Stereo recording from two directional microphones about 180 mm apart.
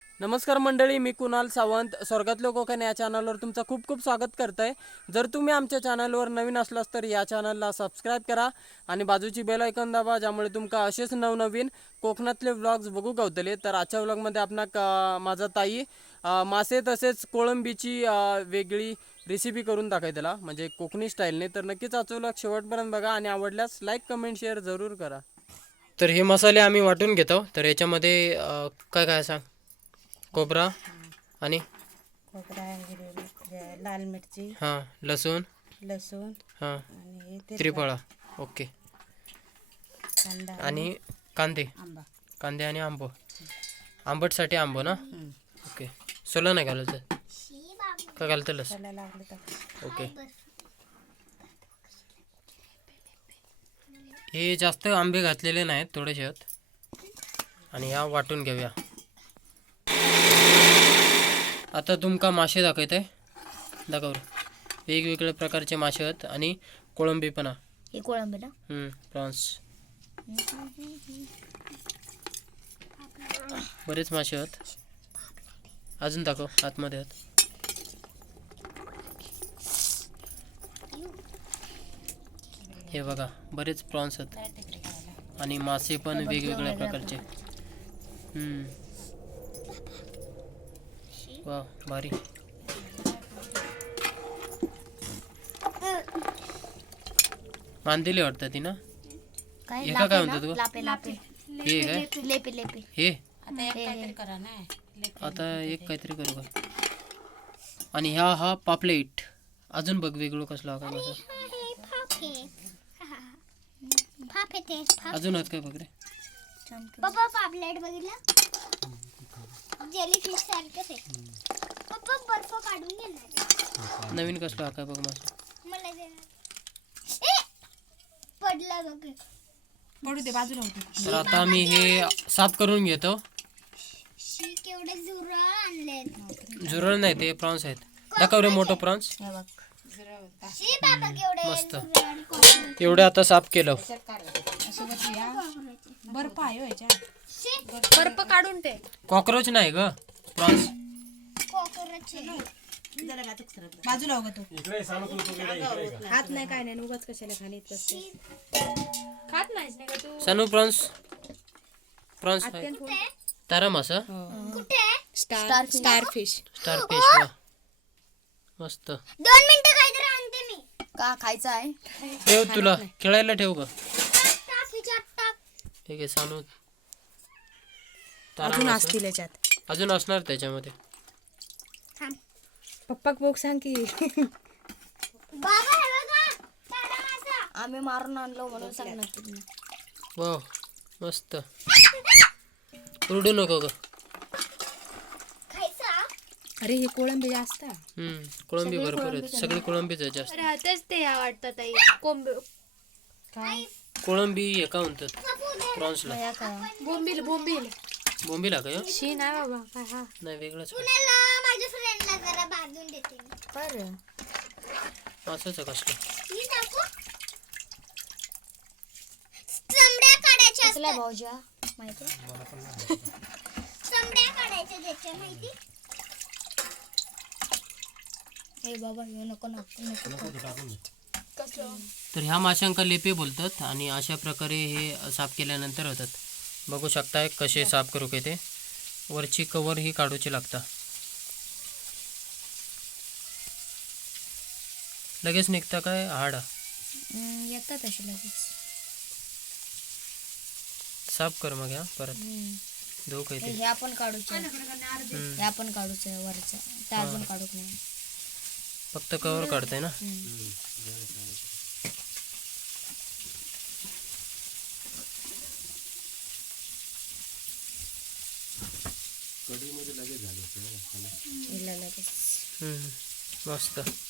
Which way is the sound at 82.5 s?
20° left (ahead or behind).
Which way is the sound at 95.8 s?
5° right (ahead or behind).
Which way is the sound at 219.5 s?
55° left (ahead or behind).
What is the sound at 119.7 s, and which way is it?
A child's voice, 30° left (ahead or behind).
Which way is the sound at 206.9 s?
45° right (ahead or behind).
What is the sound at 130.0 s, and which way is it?
Speech, 45° left (ahead or behind).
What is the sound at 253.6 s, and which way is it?
Frying, 60° left (ahead or behind).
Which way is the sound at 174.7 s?
45° left (ahead or behind).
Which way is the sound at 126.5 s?
45° left (ahead or behind).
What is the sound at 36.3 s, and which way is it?
Speech, 20° left (ahead or behind).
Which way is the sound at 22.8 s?
Centre (ahead or behind).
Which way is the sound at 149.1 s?
Centre (ahead or behind).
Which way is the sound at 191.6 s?
40° left (ahead or behind).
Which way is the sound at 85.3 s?
5° left (ahead or behind).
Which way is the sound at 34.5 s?
15° left (ahead or behind).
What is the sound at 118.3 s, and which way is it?
Dishes, 20° left (ahead or behind).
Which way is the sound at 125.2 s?
30° left (ahead or behind).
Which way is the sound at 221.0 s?
30° left (ahead or behind).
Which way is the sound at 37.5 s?
20° left (ahead or behind).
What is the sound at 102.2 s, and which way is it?
Speech, 10° right (ahead or behind).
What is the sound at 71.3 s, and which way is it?
Cutlery, 55° left (ahead or behind).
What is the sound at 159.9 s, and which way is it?
Music, 5° right (ahead or behind).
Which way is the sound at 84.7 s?
25° left (ahead or behind).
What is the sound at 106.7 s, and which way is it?
Cutlery, 25° left (ahead or behind).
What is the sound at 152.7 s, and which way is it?
Stir, 55° left (ahead or behind).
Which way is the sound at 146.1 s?
35° left (ahead or behind).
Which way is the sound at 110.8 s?
35° left (ahead or behind).